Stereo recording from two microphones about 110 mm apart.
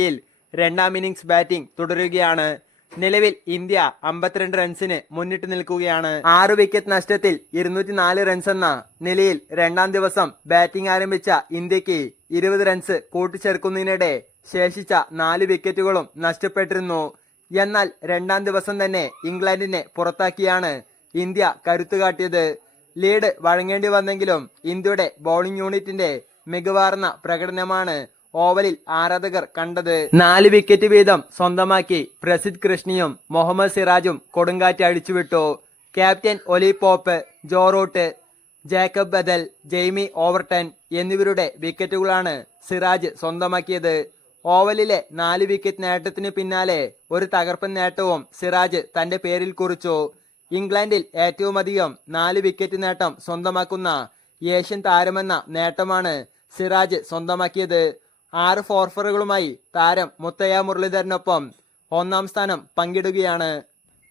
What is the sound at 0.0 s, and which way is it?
Speech, 30° left (ahead or behind).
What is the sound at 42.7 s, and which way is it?
Speech, 30° left (ahead or behind).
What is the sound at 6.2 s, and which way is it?
Speech, 30° left (ahead or behind).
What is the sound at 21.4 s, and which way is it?
Speech, 30° left (ahead or behind).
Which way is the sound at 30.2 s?
25° left (ahead or behind).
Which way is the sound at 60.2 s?
35° left (ahead or behind).